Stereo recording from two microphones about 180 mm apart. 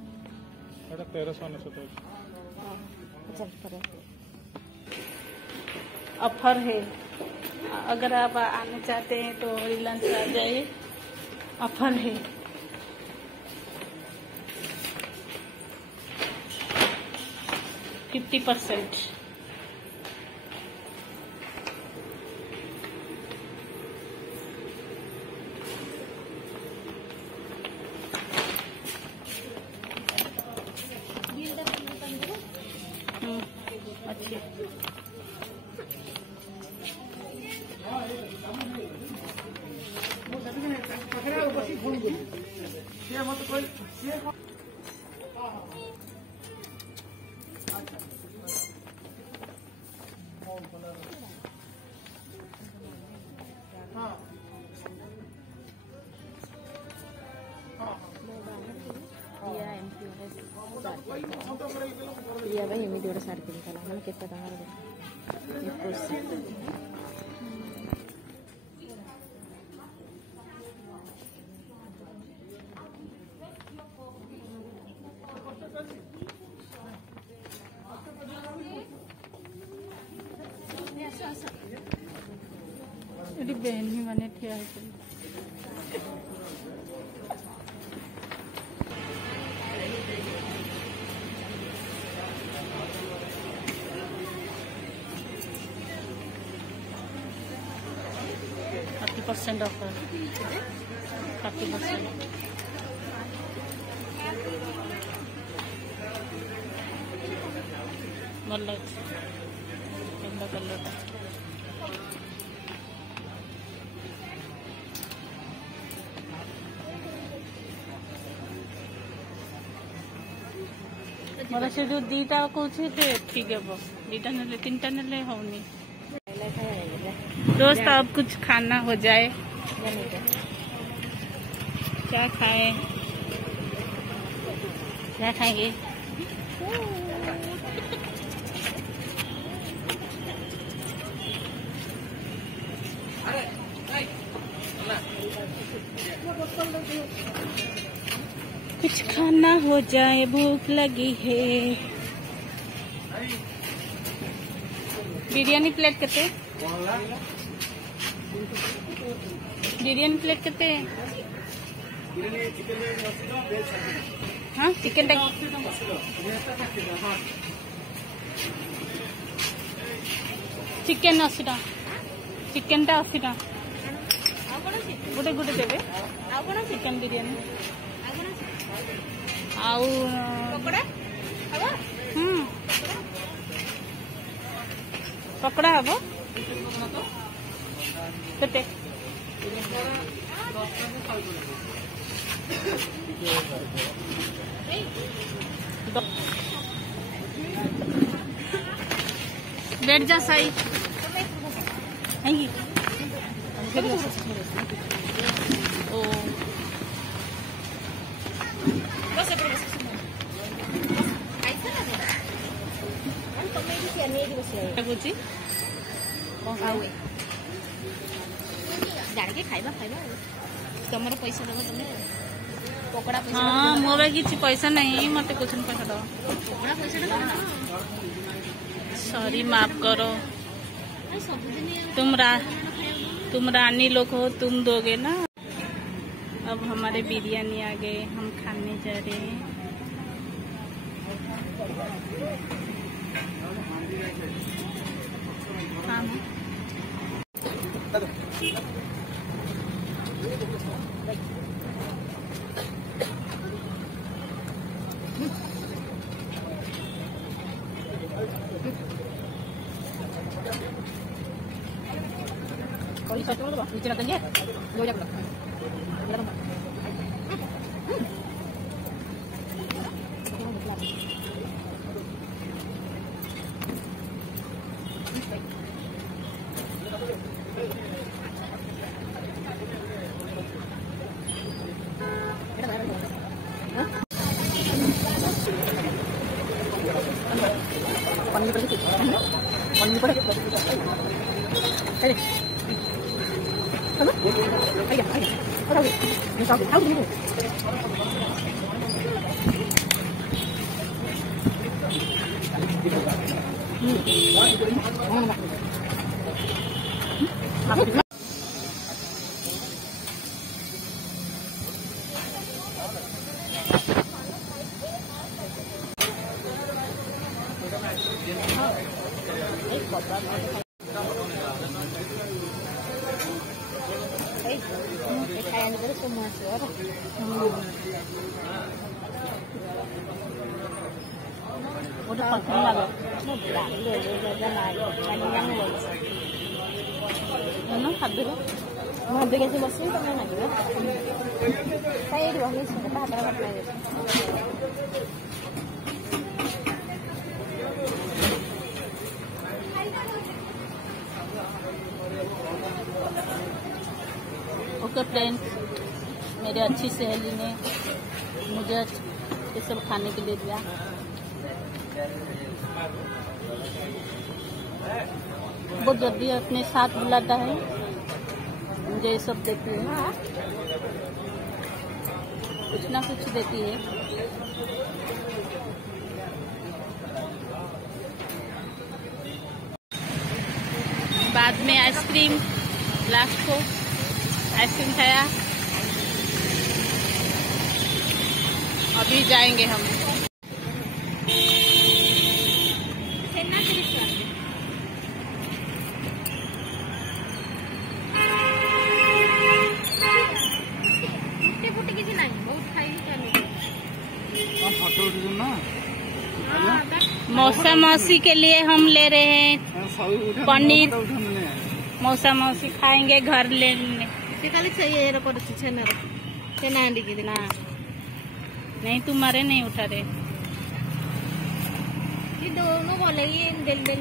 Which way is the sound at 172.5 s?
10° left (ahead or behind).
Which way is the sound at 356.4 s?
Centre (ahead or behind).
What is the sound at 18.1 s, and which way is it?
A woman's voice, 5° left (ahead or behind).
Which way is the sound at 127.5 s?
10° left (ahead or behind).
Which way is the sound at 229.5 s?
Centre (ahead or behind).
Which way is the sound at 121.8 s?
20° left (ahead or behind).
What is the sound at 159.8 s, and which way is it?
A woman's voice, 20° left (ahead or behind).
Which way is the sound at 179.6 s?
5° left (ahead or behind).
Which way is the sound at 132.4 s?
35° left (ahead or behind).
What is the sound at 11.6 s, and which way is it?
A woman's voice, 10° left (ahead or behind).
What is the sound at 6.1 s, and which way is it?
A woman's voice, 10° left (ahead or behind).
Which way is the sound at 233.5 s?
5° left (ahead or behind).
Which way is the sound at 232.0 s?
Centre (ahead or behind).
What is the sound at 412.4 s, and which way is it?
A woman's voice, 15° left (ahead or behind).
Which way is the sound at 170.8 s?
Centre (ahead or behind).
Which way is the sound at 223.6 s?
5° right (ahead or behind).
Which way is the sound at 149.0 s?
25° left (ahead or behind).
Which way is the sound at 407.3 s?
Centre (ahead or behind).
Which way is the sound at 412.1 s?
Centre (ahead or behind).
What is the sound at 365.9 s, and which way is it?
A woman's voice, centre (ahead or behind).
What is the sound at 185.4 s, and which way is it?
Speech, 10° left (ahead or behind).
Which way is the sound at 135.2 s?
15° left (ahead or behind).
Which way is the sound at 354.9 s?
Centre (ahead or behind).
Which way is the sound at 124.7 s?
5° left (ahead or behind).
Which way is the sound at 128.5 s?
Centre (ahead or behind).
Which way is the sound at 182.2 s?
15° left (ahead or behind).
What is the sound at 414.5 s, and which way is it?
A woman's voice, 85° left.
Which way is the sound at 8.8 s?
15° left (ahead or behind).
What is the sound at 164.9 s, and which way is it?
A woman's voice, 15° left (ahead or behind).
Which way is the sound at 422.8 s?
60° left (ahead or behind).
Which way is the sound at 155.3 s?
Centre (ahead or behind).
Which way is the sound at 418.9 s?
Centre (ahead or behind).